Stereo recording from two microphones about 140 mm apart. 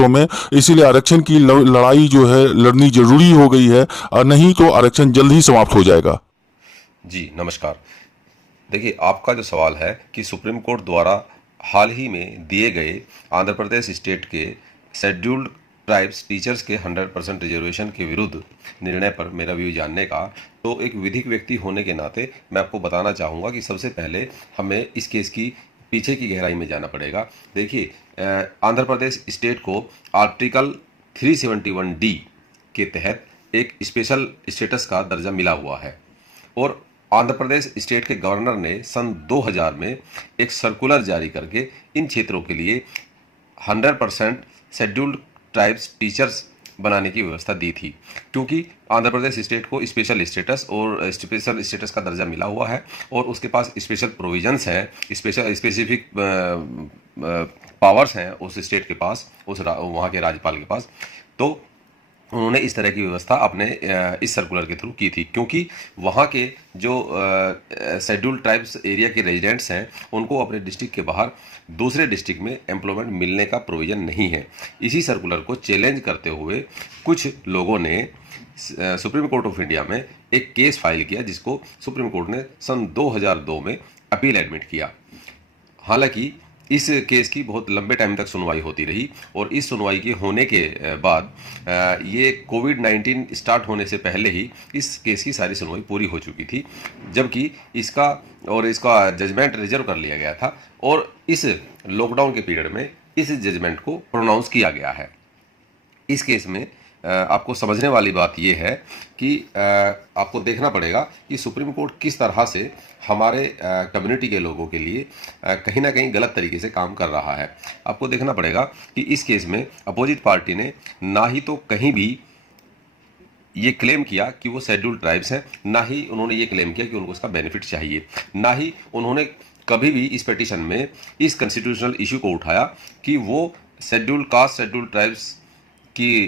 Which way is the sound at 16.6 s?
25° right (ahead or behind).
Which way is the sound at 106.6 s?
25° right (ahead or behind).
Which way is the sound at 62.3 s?
20° right (ahead or behind).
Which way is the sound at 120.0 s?
25° right (ahead or behind).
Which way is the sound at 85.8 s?
30° right (ahead or behind).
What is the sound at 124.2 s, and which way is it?
Speech, 25° right (ahead or behind).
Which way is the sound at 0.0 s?
Centre (ahead or behind).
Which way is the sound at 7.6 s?
25° right (ahead or behind).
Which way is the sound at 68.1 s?
25° right (ahead or behind).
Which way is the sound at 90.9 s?
25° right (ahead or behind).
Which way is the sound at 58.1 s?
15° right (ahead or behind).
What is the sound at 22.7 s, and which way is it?
Speech, 30° right (ahead or behind).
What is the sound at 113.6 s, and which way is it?
Speech, 35° right (ahead or behind).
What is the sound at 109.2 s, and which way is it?
Speech, 35° right (ahead or behind).